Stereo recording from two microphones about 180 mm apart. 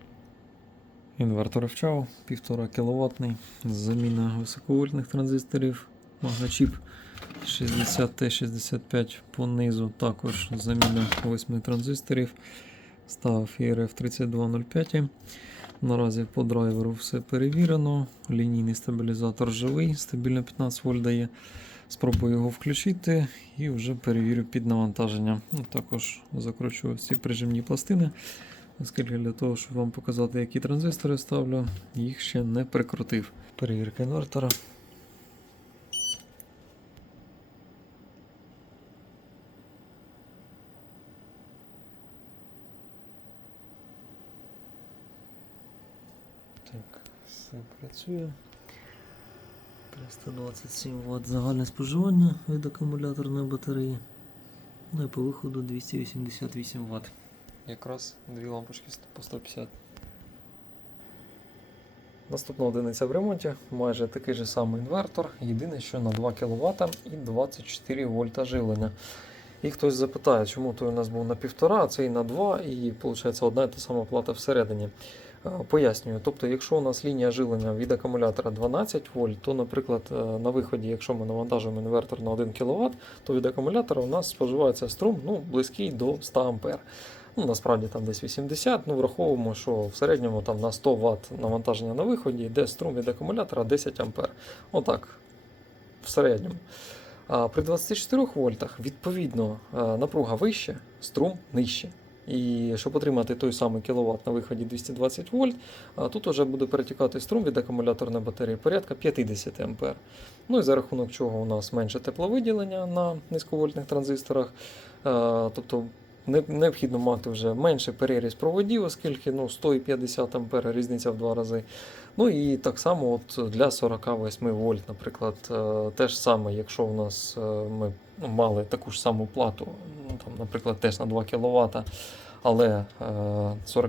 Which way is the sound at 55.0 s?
15° left (ahead or behind).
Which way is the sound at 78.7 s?
5° left (ahead or behind).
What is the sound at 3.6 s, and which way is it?
Speech, centre (ahead or behind).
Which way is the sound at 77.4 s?
10° right (ahead or behind).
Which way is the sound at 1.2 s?
10° left (ahead or behind).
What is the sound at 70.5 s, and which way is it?
Speech, 10° right (ahead or behind).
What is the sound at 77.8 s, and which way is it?
Speech, 5° left (ahead or behind).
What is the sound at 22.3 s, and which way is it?
Speech, centre (ahead or behind).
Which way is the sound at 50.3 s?
Centre (ahead or behind).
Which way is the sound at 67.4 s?
Centre (ahead or behind).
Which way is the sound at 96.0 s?
5° left (ahead or behind).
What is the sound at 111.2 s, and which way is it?
Speech, 15° right (ahead or behind).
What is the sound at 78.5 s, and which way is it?
Speech, 10° right (ahead or behind).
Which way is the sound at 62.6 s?
10° left (ahead or behind).